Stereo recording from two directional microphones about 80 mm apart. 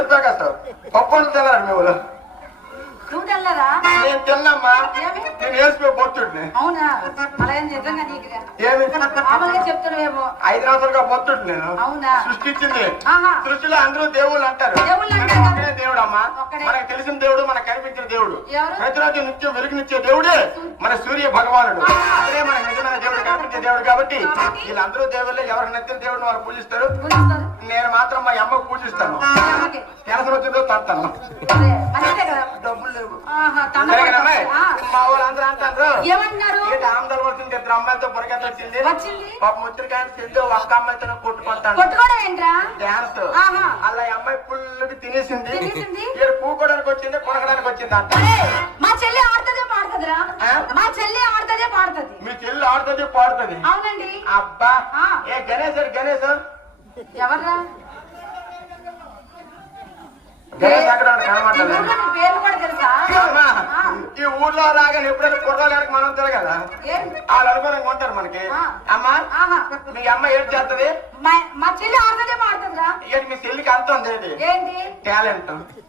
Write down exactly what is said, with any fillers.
పప్పు అని తిన్నారు మీ వాళ్ళు నువ్వు తెల్లరా నేను తిన్నమ్మా నేను వేసిపోయి బొత్తుడిని అవునా అలా నిజంగా నీకు ఏమి మామూలుగా చెప్తున్నావేమో ఐదు రోజులుగా బొత్తుడు నేను అవునా సృష్టించింది సృష్టిలో అందరూ దేవుళ్ళు అంటారు ఒక్కడే దేవుడు అమ్మా మనకు తెలిసిన దేవుడు మనకు కనిపించిన దేవుడు ప్రతిరోజు నిత్యం వెలుగునిచ్చే దేవుడే మన సూర్య భగవానుడు అదే మన నిజమైన దేవుడు కనిపించే దేవుడు కాబట్టి వీళ్ళందరూ దేవుళ్ళే ఎవరికి నచ్చిన దేవుడిని వారు పూజిస్తారు నేను మాత్రం మా అమ్మకు పూజిస్తాను క్యాన్సర్ వచ్చిందో తాస్తాను డబ్బులు మా వాళ్ళందరూ అంటారు ఆంధ్ర వచ్చింది ఇద్దరు అమ్మాయిలతో పొరగత వచ్చింది పాప ముచ్చరికాయని తింటే ఒక్క అమ్మాయితో కొట్టుకుంటాను డాన్స్ అలా అమ్మాయి ఫుల్ తినేసింది పూకోవడానికి వచ్చింది కొనకడానికి వచ్చింది అంట మా చెల్లి ఆడుతుందే పాడుతుందిరా మా చెల్లి ఆడుతుందే పాడుతుంది మీ చెల్లి ఆడుతుందే పాడుతుంది అవునండి అబ్బా ఏ గణేశ్ గణేశ్ ఎవర్రా ఈ ఊర్లో రాగా ఎప్పుడైనా కుర్రాలకి మనం తిరగదా వాళ్ళు అనుకూలంగా ఉంటారు మనకి అమ్మా మీ అమ్మ ఏం చేస్తుంది మా చెల్లి ఆడుతుందే పాడుతుందిరా మీ చెల్లికి అంత ఉంది ఏంటి టాలెంట్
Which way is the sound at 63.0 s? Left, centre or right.
Left.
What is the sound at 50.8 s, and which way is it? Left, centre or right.
Speech, left.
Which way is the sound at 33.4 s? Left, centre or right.
Left.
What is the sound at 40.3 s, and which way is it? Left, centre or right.
Speech, left.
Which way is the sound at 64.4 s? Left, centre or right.
Left.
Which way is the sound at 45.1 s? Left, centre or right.
Right.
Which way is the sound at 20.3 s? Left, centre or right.
Centre.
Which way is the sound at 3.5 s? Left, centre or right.
Centre.